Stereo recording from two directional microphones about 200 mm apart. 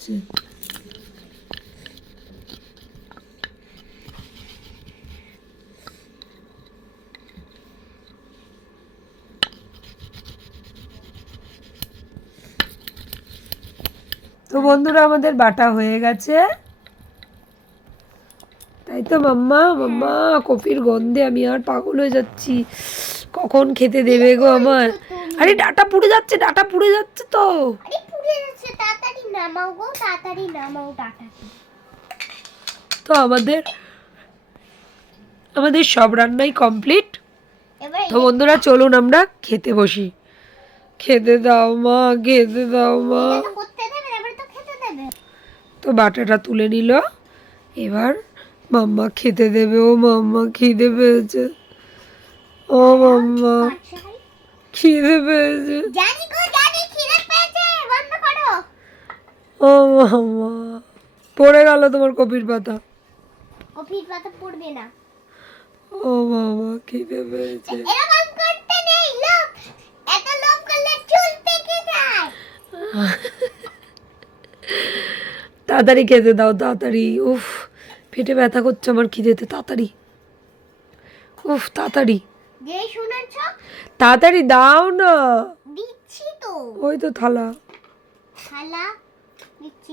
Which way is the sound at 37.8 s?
20° left (ahead or behind).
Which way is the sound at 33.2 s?
Centre (ahead or behind).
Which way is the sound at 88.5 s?
10° left (ahead or behind).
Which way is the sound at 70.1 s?
15° left (ahead or behind).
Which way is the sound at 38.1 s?
5° left (ahead or behind).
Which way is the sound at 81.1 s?
Centre (ahead or behind).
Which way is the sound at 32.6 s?
10° left (ahead or behind).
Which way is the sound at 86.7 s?
10° right (ahead or behind).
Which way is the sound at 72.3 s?
5° right (ahead or behind).